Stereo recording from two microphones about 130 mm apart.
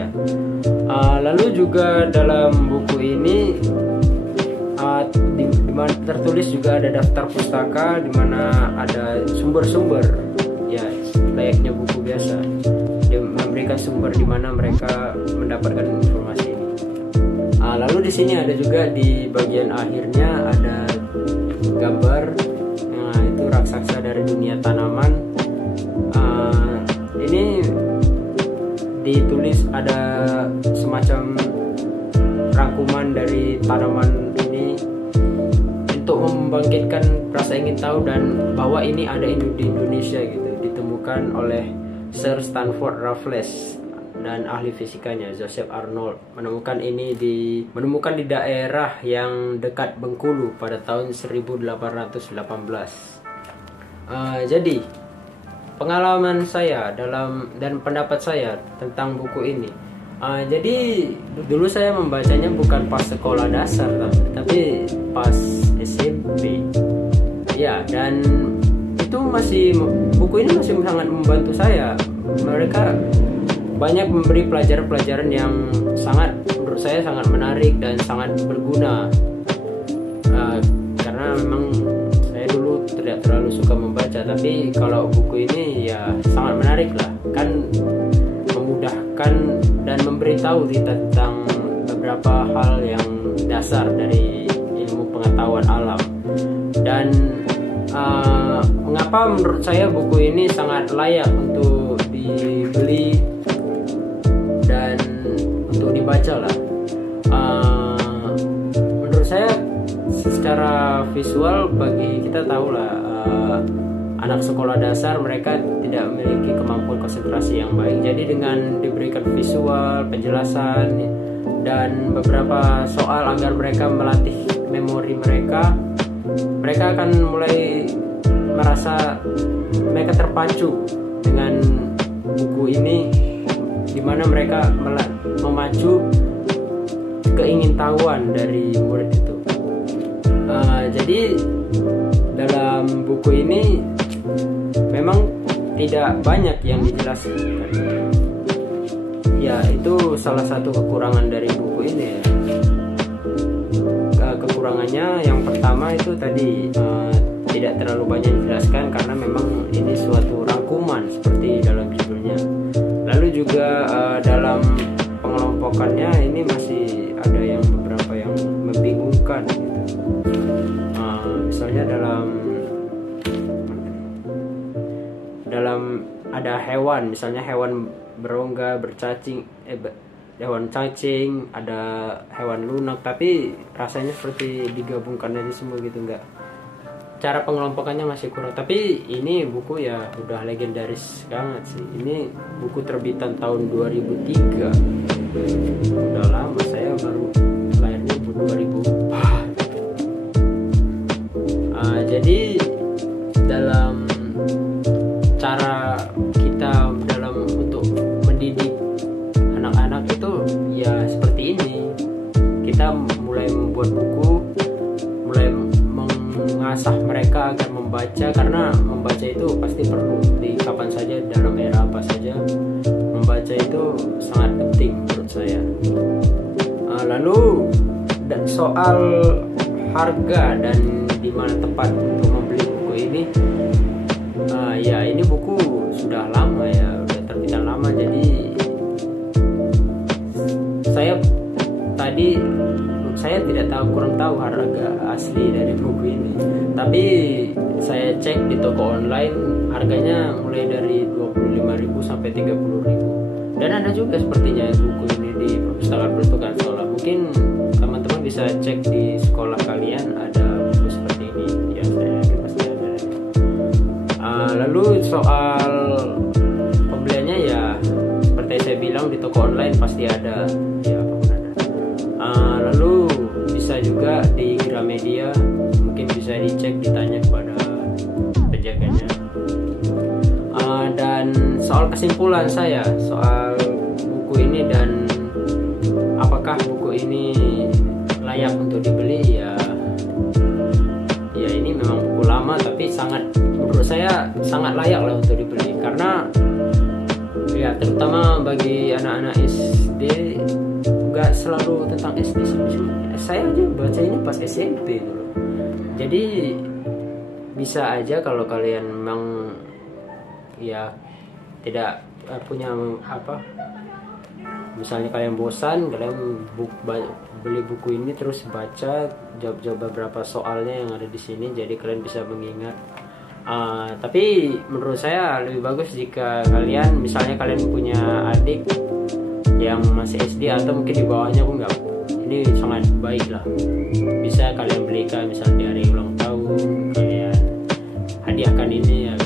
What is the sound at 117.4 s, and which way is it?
Music, 15° left (ahead or behind).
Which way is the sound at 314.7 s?
10° left (ahead or behind).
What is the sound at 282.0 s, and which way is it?
Speech, 5° left (ahead or behind).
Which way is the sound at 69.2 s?
15° left (ahead or behind).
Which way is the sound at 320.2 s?
10° left (ahead or behind).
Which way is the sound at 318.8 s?
15° left (ahead or behind).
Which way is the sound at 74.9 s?
Centre (ahead or behind).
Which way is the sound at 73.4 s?
Centre (ahead or behind).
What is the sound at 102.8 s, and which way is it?
Music, 15° left (ahead or behind).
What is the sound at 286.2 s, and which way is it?
Music, centre (ahead or behind).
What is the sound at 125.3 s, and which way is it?
Speech, 25° left (ahead or behind).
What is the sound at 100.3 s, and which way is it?
Music, 10° left (ahead or behind).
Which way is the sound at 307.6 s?
10° left (ahead or behind).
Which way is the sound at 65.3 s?
15° left (ahead or behind).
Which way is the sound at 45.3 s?
10° left (ahead or behind).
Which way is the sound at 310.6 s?
10° left (ahead or behind).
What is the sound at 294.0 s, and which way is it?
Speech, 5° left (ahead or behind).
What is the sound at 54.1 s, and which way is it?
Speech, centre (ahead or behind).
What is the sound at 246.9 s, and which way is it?
Music, 15° left (ahead or behind).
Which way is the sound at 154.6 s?
15° left (ahead or behind).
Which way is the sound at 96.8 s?
15° left (ahead or behind).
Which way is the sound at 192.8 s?
10° left (ahead or behind).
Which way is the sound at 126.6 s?
20° left (ahead or behind).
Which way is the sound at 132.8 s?
15° left (ahead or behind).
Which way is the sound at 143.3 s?
10° left (ahead or behind).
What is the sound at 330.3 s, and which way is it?
Speech, 15° left (ahead or behind).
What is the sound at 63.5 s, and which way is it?
Speech, 20° left (ahead or behind).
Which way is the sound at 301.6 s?
Centre (ahead or behind).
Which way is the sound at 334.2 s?
10° left (ahead or behind).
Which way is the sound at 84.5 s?
10° left (ahead or behind).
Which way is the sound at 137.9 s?
Centre (ahead or behind).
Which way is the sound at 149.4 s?
15° left (ahead or behind).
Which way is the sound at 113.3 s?
15° left (ahead or behind).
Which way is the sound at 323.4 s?
5° left (ahead or behind).